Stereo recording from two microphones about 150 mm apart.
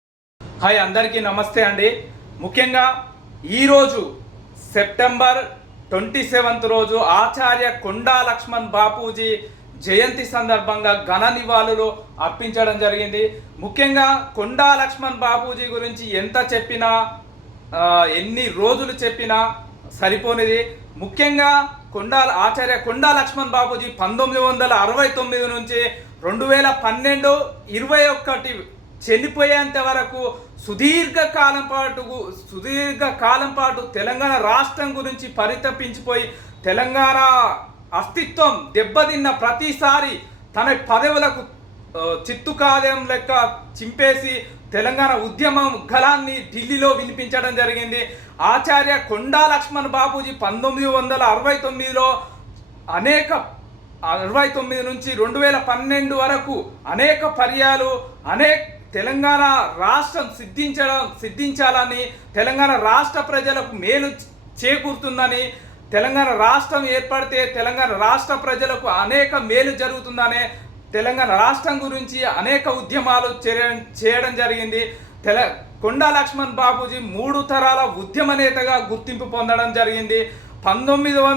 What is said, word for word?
Hi అందరికీ నమస్తే అండి. ముఖ్యంగా ఈరోజు సెప్టెంబర్ ట్వంటీ సెవెంత్ రోజు ఆచార్య కొండా లక్ష్మణ్ బాపూజీ జయంతి సందర్భంగా ఘన నివాళులు అర్పించడం జరిగింది. ముఖ్యంగా కొండా లక్ష్మణ్ బాపూజీ గురించి ఎంత చెప్పినా ఎన్ని రోజులు చెప్పినా సరిపోనిది. ముఖ్యంగా కొండా ఆచార్య కొండా లక్ష్మణ్ బాపూజీ పంతొమ్మిది వందల అరవై తొమ్మిది నుంచి రెండు వేల పన్నెండు ఇరవై ఒక్కటి చనిపోయేంత వరకు సుదీర్ఘ కాలం పాటు సుదీర్ఘ కాలం పాటు తెలంగాణ రాష్ట్రం గురించి పరితపించిపోయి తెలంగాణ అస్తిత్వం దెబ్బతిన్న ప్రతిసారి తన పదవులకు చిత్తు కాదేం లెక్క చింపేసి తెలంగాణ ఉద్యమం గళాన్ని ఢిల్లీలో వినిపించడం జరిగింది. ఆచార్య కొండా లక్ష్మణ్ బాపూజీ పంతొమ్మిది వందల అరవై తొమ్మిదిలో అనేక అరవై తొమ్మిది నుంచి రెండు వేల పన్నెండు వరకు అనేక పర్యాలు అనేక తెలంగాణ రాష్ట్రం సిద్ధించడం సిద్ధించాలని తెలంగాణ రాష్ట్ర ప్రజలకు మేలు చేకూరుతుందని తెలంగాణ రాష్ట్రం ఏర్పడితే తెలంగాణ రాష్ట్ర ప్రజలకు అనేక మేలు జరుగుతుందనే తెలంగాణ రాష్ట్రం గురించి అనేక ఉద్యమాలు చేయడం జరిగింది. తెల కొండా లక్ష్మణ్ బాపూజీ మూడు తరాల ఉద్యమ నేతగా గుర్తింపు పొందడం జరిగింది. పంతొమ్మిది వందల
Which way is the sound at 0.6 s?
25° left (ahead or behind).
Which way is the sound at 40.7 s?
20° left (ahead or behind).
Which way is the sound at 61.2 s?
20° left (ahead or behind).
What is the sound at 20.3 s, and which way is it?
A man's voice, 15° left (ahead or behind).